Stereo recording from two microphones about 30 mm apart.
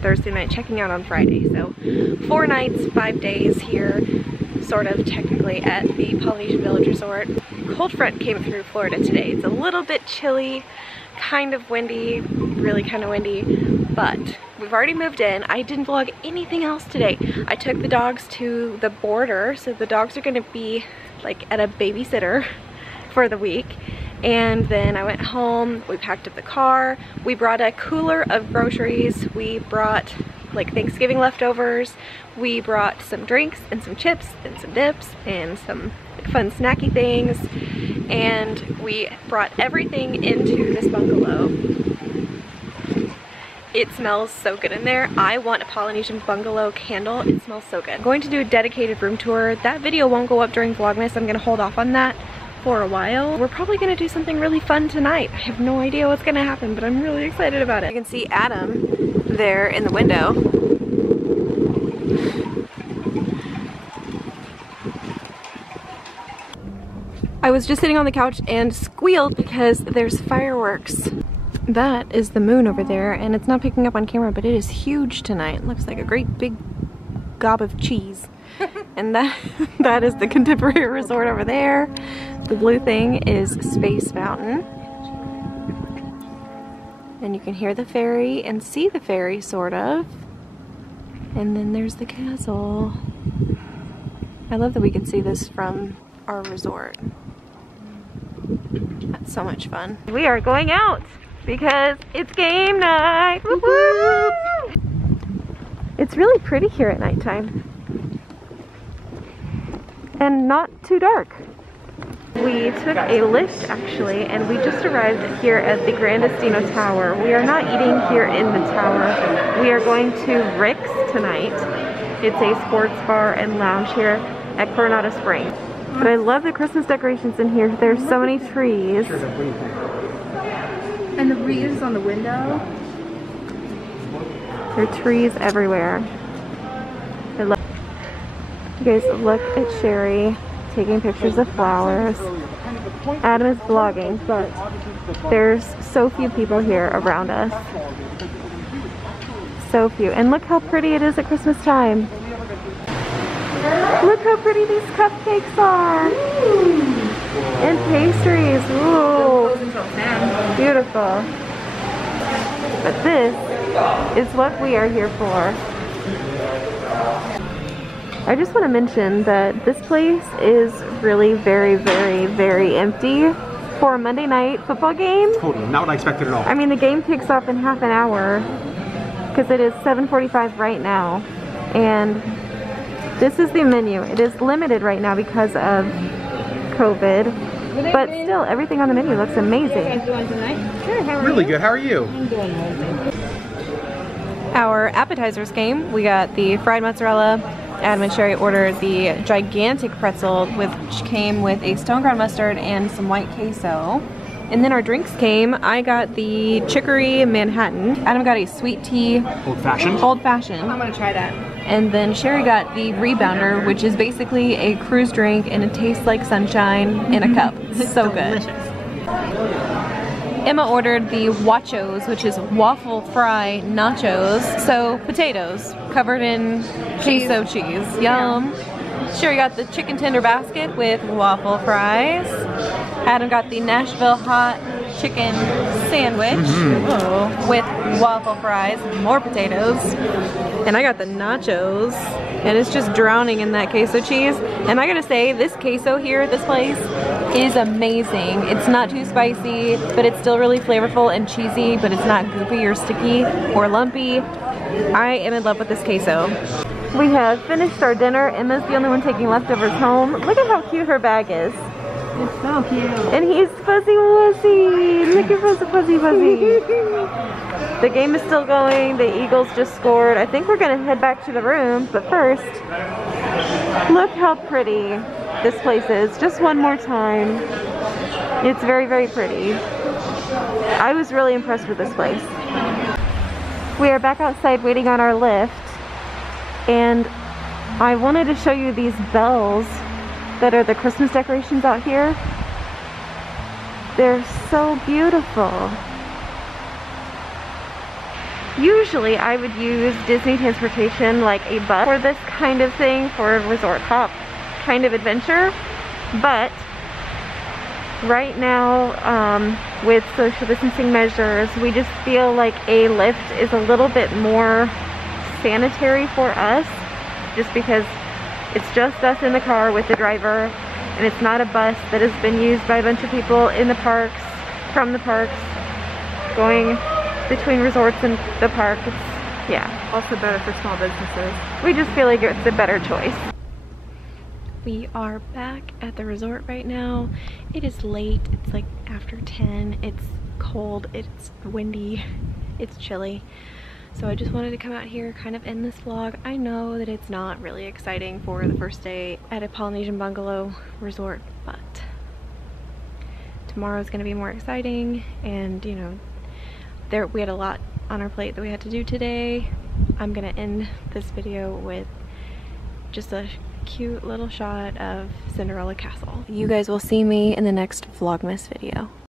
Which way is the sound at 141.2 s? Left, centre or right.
Right.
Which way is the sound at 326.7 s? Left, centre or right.
Right.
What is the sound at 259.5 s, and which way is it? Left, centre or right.
Speech, right.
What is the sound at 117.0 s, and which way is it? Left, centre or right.
Speech, centre.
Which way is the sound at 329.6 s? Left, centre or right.
Right.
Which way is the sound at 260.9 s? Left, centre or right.
Centre.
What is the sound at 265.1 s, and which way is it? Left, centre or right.
Speech, right.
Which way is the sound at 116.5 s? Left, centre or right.
Right.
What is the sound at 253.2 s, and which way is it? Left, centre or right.
A woman's voice, right.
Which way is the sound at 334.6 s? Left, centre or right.
Centre.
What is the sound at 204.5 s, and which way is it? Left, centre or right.
A woman's voice, centre.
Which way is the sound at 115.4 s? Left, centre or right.
Centre.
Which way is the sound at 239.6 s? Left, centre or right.
Right.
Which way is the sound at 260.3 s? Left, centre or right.
Right.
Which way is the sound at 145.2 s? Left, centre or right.
Centre.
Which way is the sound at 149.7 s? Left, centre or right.
Centre.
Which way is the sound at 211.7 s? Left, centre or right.
Centre.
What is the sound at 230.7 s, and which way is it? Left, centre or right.
A woman's voice, centre.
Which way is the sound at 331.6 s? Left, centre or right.
Centre.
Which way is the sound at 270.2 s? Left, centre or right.
Centre.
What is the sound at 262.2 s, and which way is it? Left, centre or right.
Speech, right.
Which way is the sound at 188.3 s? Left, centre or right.
Centre.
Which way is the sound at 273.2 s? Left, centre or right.
Centre.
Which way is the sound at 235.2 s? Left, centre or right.
Right.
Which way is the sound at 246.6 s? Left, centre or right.
Right.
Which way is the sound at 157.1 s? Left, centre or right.
Centre.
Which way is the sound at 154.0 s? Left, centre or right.
Centre.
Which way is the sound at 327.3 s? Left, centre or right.
Centre.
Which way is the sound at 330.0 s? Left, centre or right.
Right.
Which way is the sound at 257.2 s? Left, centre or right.
Centre.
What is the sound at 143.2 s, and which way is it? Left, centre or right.
Speech, centre.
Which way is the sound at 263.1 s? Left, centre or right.
Centre.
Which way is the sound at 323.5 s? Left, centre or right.
Right.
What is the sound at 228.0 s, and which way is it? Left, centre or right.
A woman's voice, centre.